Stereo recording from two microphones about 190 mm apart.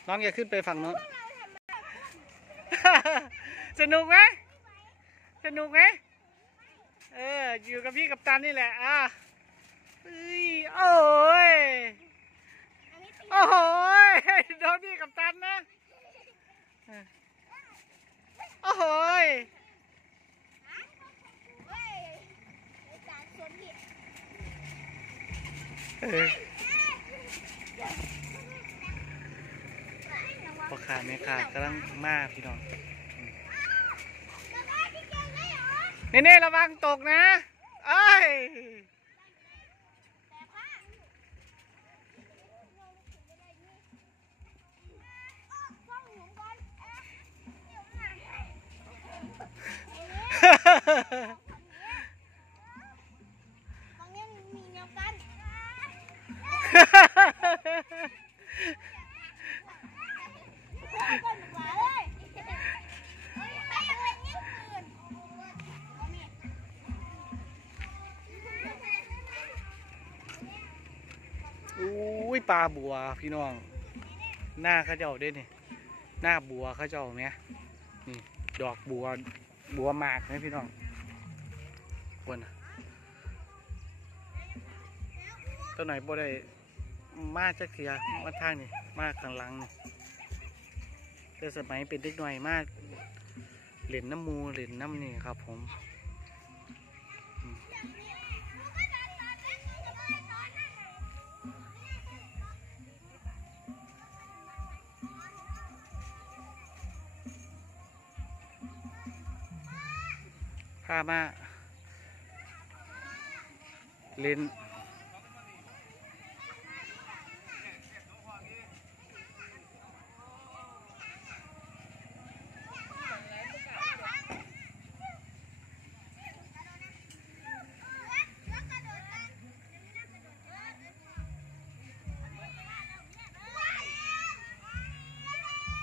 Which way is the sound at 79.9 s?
10° right (ahead or behind).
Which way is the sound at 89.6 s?
25° left (ahead or behind).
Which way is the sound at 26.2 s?
20° left (ahead or behind).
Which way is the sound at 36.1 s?
5° right (ahead or behind).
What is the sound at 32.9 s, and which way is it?
Splash, 45° right (ahead or behind).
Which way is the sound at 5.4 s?
10° right (ahead or behind).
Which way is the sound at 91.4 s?
10° left (ahead or behind).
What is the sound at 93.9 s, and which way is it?
Speech, 5° left (ahead or behind).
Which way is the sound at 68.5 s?
50° right (ahead or behind).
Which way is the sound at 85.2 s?
15° right (ahead or behind).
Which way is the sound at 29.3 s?
60° right (ahead or behind).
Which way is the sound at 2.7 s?
5° right (ahead or behind).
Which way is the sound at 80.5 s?
15° right (ahead or behind).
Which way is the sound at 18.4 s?
Centre (ahead or behind).